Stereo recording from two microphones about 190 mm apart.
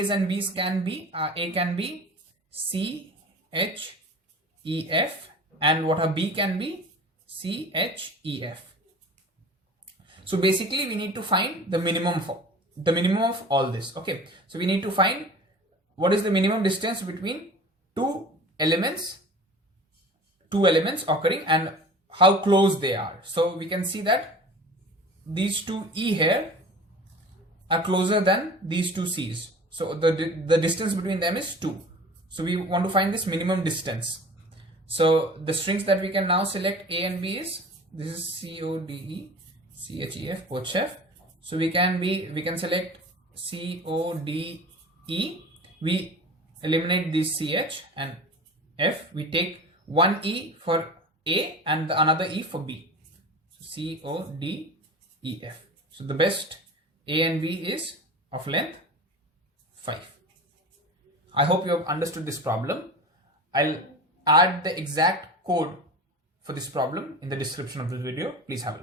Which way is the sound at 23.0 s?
25° right (ahead or behind).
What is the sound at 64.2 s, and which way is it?
Speech, 20° right (ahead or behind).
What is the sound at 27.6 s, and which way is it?
Speech, 25° right (ahead or behind).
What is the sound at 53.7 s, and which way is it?
Speech, 25° right (ahead or behind).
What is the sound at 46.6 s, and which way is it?
Speech, 25° right (ahead or behind).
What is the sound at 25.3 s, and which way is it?
Speech, 25° right (ahead or behind).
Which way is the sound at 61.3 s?
25° right (ahead or behind).